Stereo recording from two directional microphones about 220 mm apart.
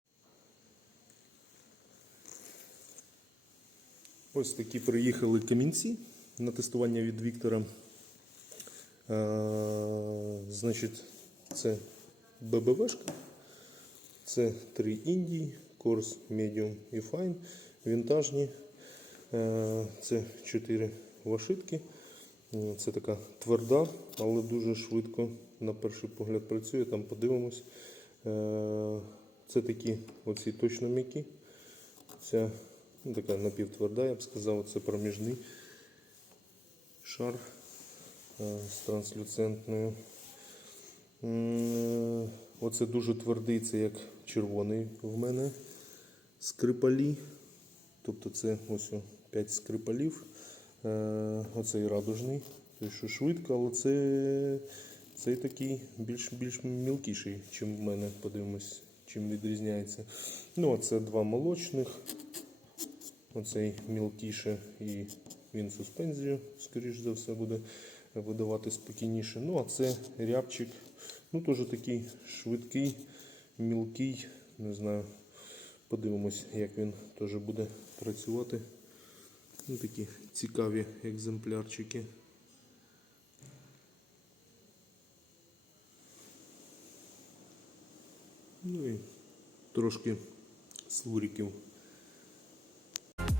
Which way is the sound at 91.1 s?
15° right (ahead or behind).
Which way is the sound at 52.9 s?
40° right (ahead or behind).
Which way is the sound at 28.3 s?
25° right (ahead or behind).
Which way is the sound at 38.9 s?
10° right (ahead or behind).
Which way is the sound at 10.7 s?
15° right (ahead or behind).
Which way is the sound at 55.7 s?
10° right (ahead or behind).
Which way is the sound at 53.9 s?
10° right (ahead or behind).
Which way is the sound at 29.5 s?
10° right (ahead or behind).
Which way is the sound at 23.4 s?
10° right (ahead or behind).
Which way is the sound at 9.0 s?
15° right (ahead or behind).